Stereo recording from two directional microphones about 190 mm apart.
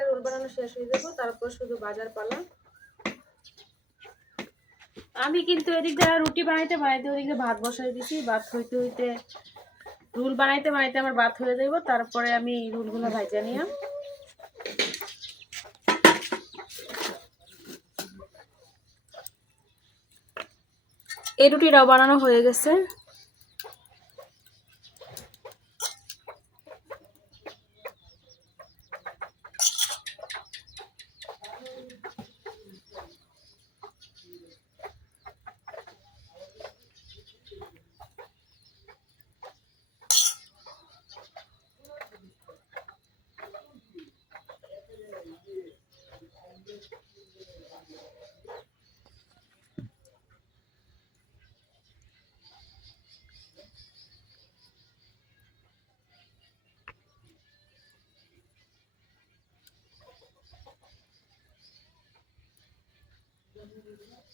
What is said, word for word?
Role বানানো শেষ হয়ে যাবো, তারপর শুধু বাজার পালা। আমি কিন্তু এদিক দিয়ে রুটি বানাইতে বানাইতে ওদিকে ভাত বসাই দিছি। ভাত হইতে হইতে রোল বানাইতে বানাইতে আমার ভাত হয়ে যাইব, তারপরে আমি রোলগুলো ভাজা নিয়ে এই রুটিটাও বানানো হয়ে গেছে।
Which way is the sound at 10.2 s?
Centre (ahead or behind).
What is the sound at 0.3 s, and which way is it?
Speech, 5° left (ahead or behind).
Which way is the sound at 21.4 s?
20° left (ahead or behind).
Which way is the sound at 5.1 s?
5° left (ahead or behind).